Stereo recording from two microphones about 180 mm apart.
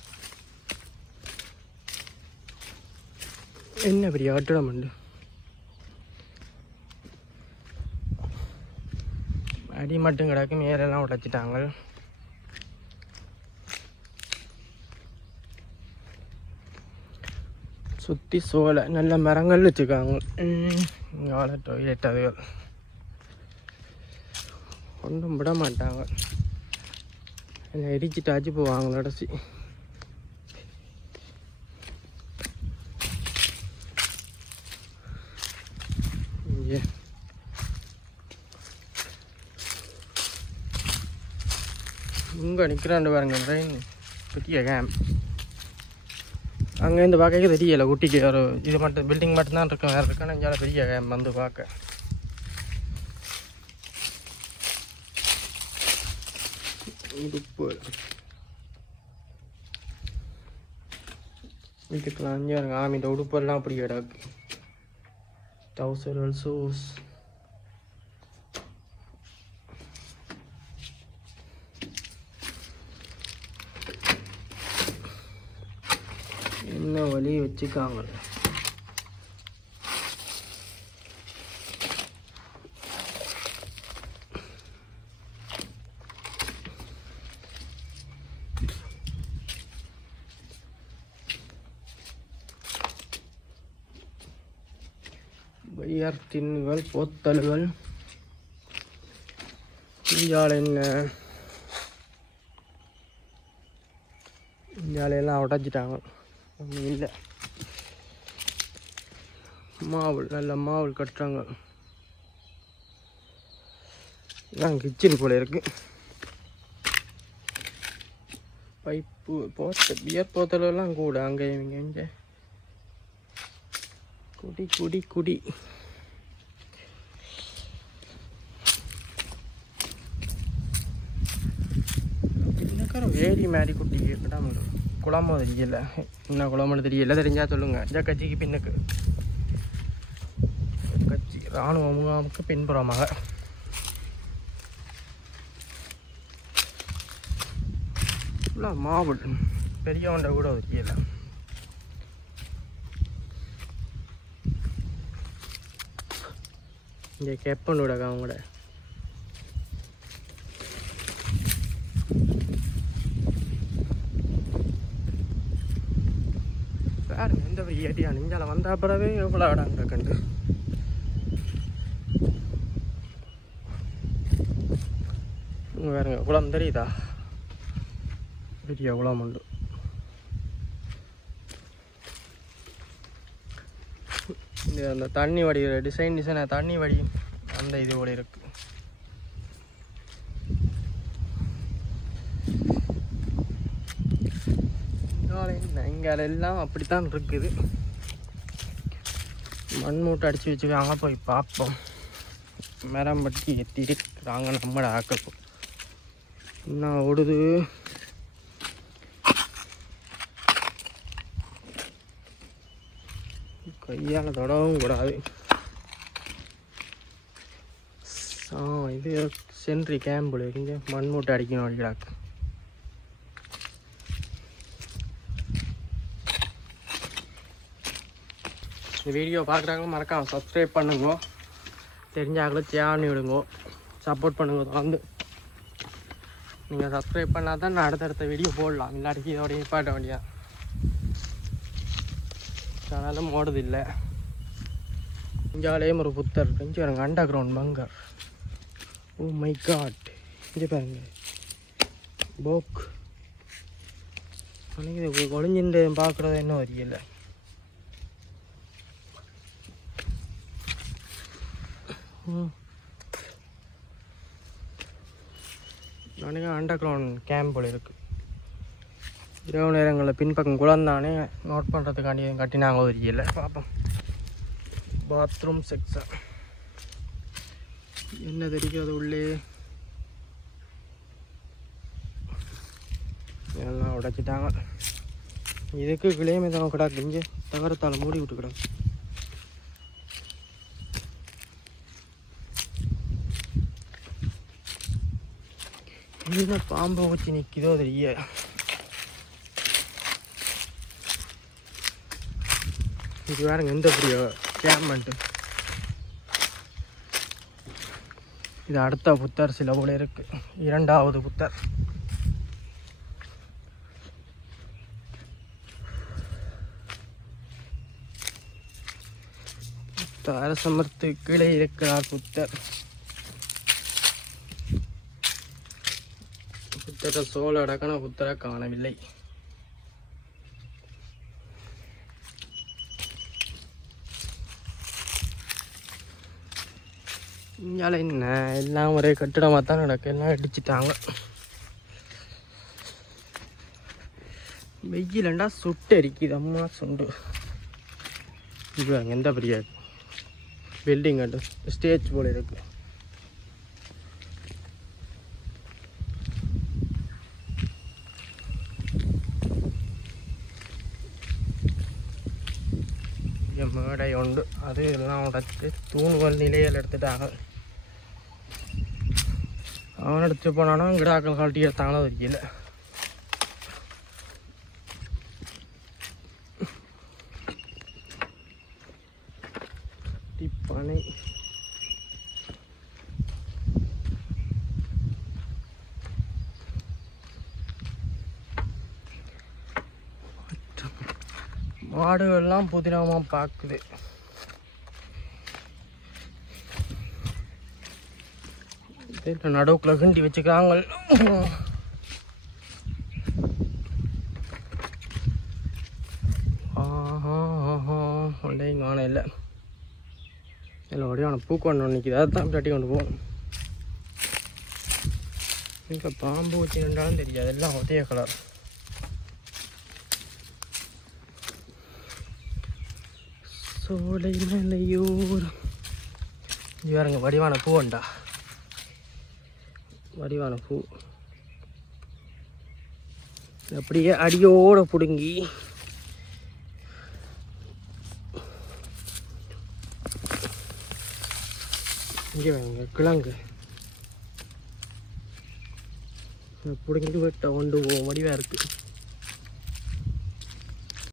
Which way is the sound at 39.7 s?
Centre (ahead or behind).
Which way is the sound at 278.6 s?
10° left (ahead or behind).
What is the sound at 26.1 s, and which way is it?
Crushing, 10° right (ahead or behind).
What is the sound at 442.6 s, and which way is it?
Speech, 90° left.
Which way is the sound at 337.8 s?
Centre (ahead or behind).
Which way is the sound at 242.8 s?
5° right (ahead or behind).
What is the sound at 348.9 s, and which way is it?
Speech, 5° left (ahead or behind).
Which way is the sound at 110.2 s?
10° left (ahead or behind).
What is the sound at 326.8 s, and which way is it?
Keys jangling, centre (ahead or behind).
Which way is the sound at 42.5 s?
Centre (ahead or behind).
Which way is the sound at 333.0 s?
15° right (ahead or behind).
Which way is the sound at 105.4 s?
Centre (ahead or behind).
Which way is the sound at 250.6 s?
5° left (ahead or behind).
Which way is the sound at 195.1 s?
5° left (ahead or behind).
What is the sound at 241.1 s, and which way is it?
Horse, 15° right (ahead or behind).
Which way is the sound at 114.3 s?
Centre (ahead or behind).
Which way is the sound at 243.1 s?
15° right (ahead or behind).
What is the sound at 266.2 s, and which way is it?
Speech, 5° left (ahead or behind).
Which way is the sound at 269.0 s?
10° right (ahead or behind).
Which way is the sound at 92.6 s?
30° right (ahead or behind).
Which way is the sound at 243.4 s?
5° right (ahead or behind).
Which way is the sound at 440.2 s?
15° right (ahead or behind).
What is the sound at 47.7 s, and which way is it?
Speech, centre (ahead or behind).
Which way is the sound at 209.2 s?
15° right (ahead or behind).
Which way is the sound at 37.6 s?
5° left (ahead or behind).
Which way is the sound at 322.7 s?
20° right (ahead or behind).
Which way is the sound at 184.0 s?
Centre (ahead or behind).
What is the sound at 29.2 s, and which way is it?
Speech, 20° right (ahead or behind).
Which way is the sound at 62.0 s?
5° left (ahead or behind).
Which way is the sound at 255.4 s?
5° left (ahead or behind).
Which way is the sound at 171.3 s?
10° right (ahead or behind).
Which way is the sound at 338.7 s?
25° right (ahead or behind).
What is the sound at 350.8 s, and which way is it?
Speech, centre (ahead or behind).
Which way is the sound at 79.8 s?
20° right (ahead or behind).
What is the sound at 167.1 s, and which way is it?
Speech, centre (ahead or behind).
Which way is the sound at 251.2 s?
10° right (ahead or behind).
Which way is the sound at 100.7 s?
60° right (ahead or behind).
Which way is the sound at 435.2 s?
5° left (ahead or behind).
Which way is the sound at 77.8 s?
10° right (ahead or behind).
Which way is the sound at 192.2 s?
Centre (ahead or behind).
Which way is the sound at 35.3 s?
Centre (ahead or behind).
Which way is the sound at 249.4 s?
5° right (ahead or behind).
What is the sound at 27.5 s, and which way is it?
Typing, 10° right (ahead or behind).